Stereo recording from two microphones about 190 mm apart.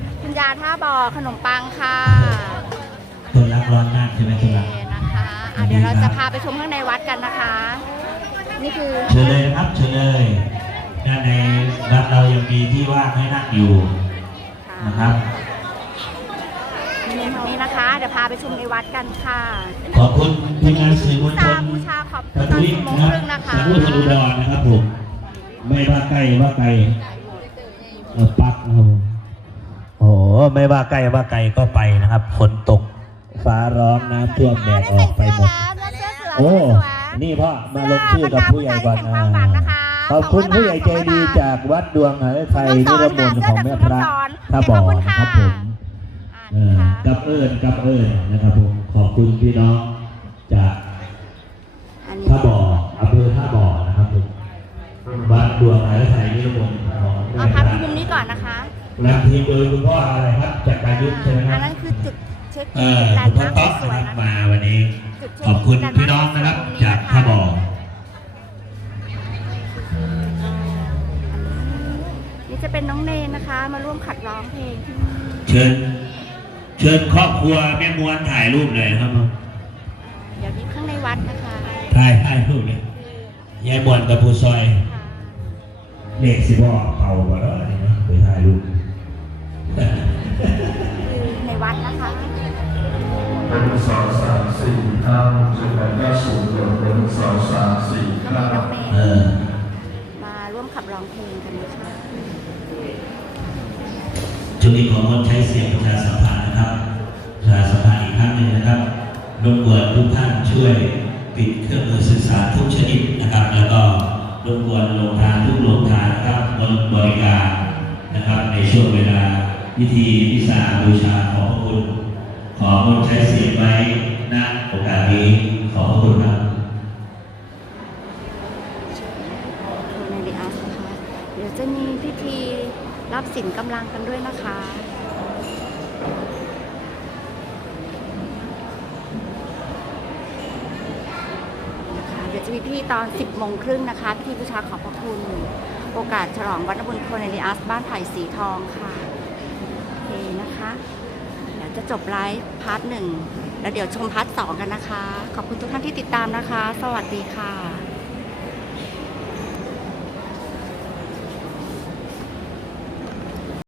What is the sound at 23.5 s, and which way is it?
Speech, 5° left (ahead or behind).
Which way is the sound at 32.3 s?
15° right (ahead or behind).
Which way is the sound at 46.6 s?
50° right (ahead or behind).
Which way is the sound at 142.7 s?
5° right (ahead or behind).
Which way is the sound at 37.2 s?
30° right (ahead or behind).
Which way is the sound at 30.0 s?
5° right (ahead or behind).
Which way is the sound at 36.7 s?
15° right (ahead or behind).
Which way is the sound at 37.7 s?
10° right (ahead or behind).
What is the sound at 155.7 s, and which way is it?
Speech, centre (ahead or behind).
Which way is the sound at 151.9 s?
5° right (ahead or behind).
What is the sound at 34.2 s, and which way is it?
A child's voice, 35° right (ahead or behind).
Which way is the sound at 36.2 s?
10° right (ahead or behind).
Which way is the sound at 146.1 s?
5° right (ahead or behind).